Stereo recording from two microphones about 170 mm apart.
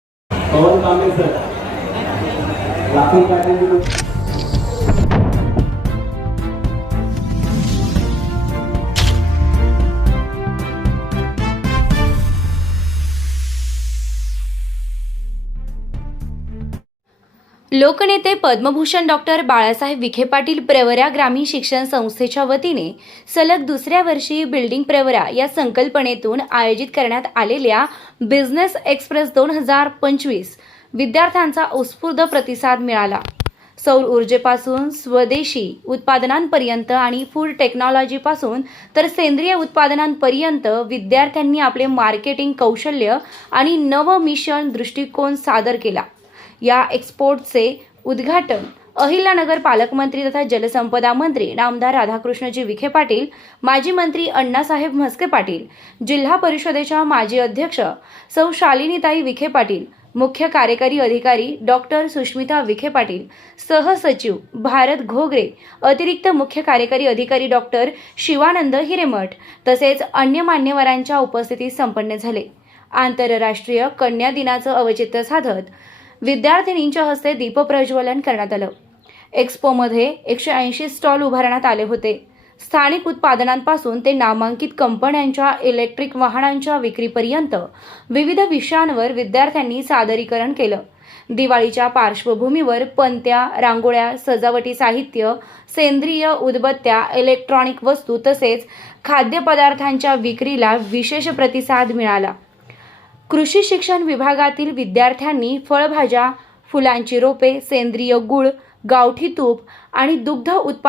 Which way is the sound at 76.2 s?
Centre (ahead or behind).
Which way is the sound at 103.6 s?
10° right (ahead or behind).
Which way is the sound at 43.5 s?
Centre (ahead or behind).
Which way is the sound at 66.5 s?
Centre (ahead or behind).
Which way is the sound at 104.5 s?
10° right (ahead or behind).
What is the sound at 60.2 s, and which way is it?
A woman's voice, centre (ahead or behind).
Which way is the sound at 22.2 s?
Centre (ahead or behind).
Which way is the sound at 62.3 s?
20° right (ahead or behind).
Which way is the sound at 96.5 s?
10° right (ahead or behind).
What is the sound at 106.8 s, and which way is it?
A woman's voice, 25° right (ahead or behind).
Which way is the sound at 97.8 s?
25° right (ahead or behind).